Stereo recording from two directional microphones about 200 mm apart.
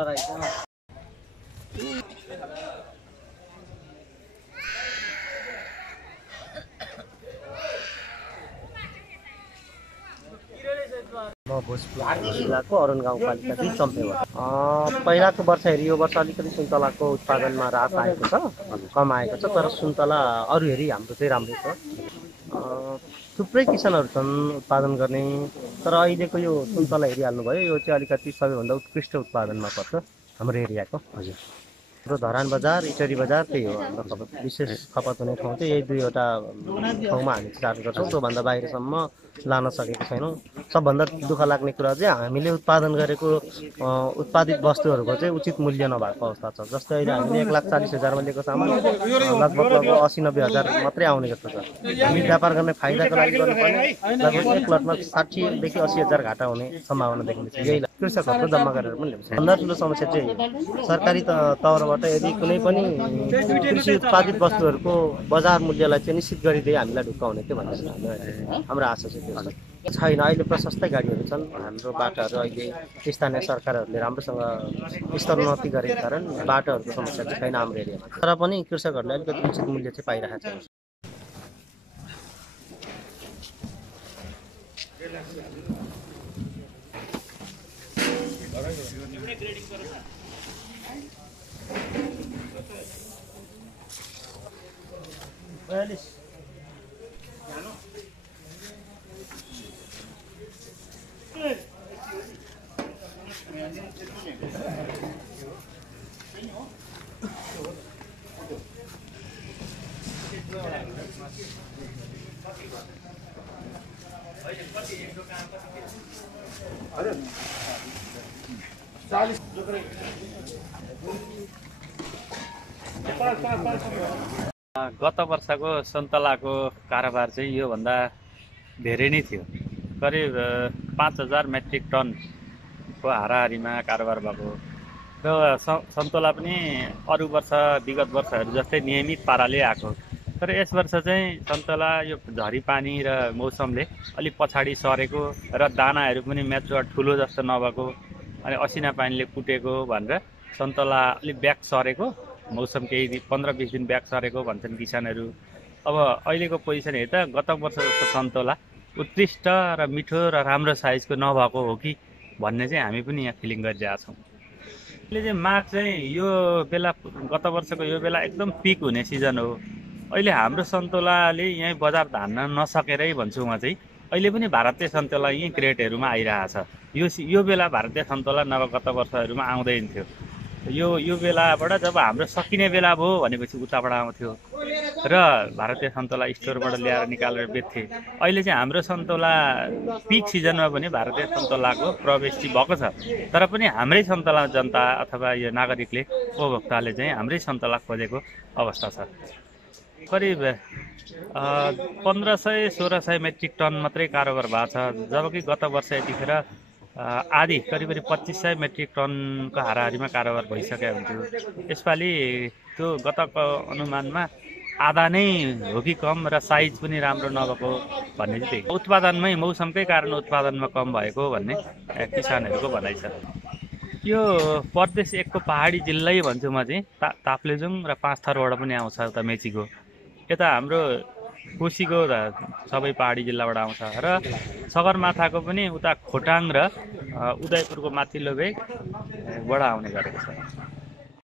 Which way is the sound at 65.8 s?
5° right (ahead or behind).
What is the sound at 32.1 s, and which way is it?
Speech, 5° right (ahead or behind).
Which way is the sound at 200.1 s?
5° left (ahead or behind).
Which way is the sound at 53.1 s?
35° right (ahead or behind).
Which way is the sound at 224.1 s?
Centre (ahead or behind).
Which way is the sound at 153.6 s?
Centre (ahead or behind).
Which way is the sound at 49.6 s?
30° right (ahead or behind).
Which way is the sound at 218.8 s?
5° left (ahead or behind).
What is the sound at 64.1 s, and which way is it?
Speech, 5° right (ahead or behind).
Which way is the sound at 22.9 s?
5° right (ahead or behind).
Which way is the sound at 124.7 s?
Centre (ahead or behind).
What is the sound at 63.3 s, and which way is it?
Speech, 60° right (ahead or behind).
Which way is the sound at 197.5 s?
Centre (ahead or behind).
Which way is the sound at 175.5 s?
5° left (ahead or behind).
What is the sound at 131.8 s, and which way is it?
A man's voice, centre (ahead or behind).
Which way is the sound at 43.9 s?
Centre (ahead or behind).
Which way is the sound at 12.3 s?
10° right (ahead or behind).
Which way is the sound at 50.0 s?
5° right (ahead or behind).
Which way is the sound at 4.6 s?
50° right (ahead or behind).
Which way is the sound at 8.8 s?
60° right (ahead or behind).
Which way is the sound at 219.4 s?
5° left (ahead or behind).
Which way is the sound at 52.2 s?
5° right (ahead or behind).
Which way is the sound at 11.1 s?
10° right (ahead or behind).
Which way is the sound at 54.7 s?
5° right (ahead or behind).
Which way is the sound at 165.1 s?
5° left (ahead or behind).